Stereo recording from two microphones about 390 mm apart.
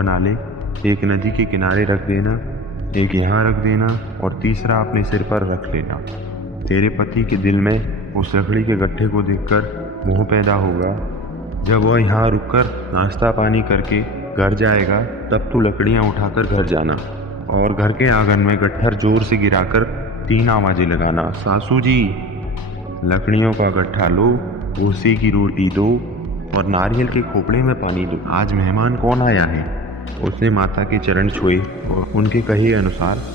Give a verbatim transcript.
बना लें। एक नदी के किनारे रख देना, एक यहाँ रख देना और तीसरा अपने सिर पर रख लेना। तेरे पति के दिल में उस लकड़ी के गट्ठे को देखकर मोह पैदा होगा। जब वह यहाँ रुककर नाश्ता पानी करके घर जाएगा तब तू लकड़ियाँ उठाकर घर जाना और घर के आंगन में गट्ठर जोर से गिराकर तीन आवाज़ें लगाना, सासू जी लकड़ियों का गट्ठा लो, भूसे की रोटी दो और नारियल के खोपड़े में पानी दो। आज मेहमान कौन आया है? उसने माता के चरण छुए और उनके कहे अनुसार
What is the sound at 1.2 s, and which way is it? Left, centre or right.
Speech, right.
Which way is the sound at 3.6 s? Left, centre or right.
Right.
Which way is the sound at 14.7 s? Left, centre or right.
Right.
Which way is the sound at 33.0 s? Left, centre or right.
Right.